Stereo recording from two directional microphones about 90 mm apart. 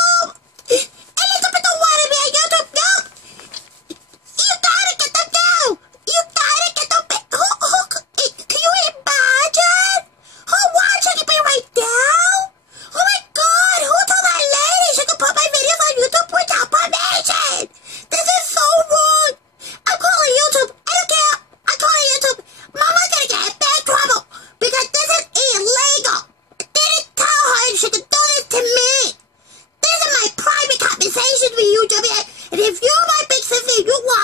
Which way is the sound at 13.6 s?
40° right (ahead or behind).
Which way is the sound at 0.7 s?
35° right (ahead or behind).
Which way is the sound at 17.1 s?
35° right (ahead or behind).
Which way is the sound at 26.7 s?
45° right (ahead or behind).